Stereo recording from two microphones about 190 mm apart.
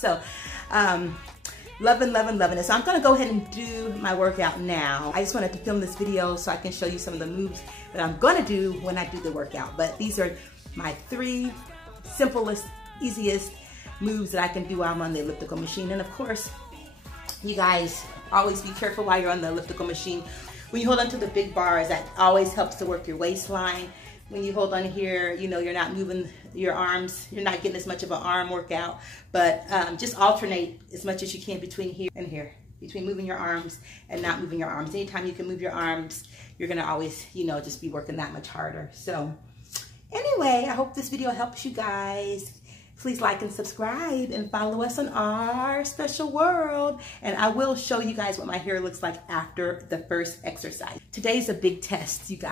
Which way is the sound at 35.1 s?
5° right (ahead or behind).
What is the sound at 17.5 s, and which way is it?
Speech, 15° left (ahead or behind).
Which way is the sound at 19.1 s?
5° left (ahead or behind).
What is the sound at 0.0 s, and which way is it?
A woman's voice, 10° left (ahead or behind).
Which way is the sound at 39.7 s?
15° left (ahead or behind).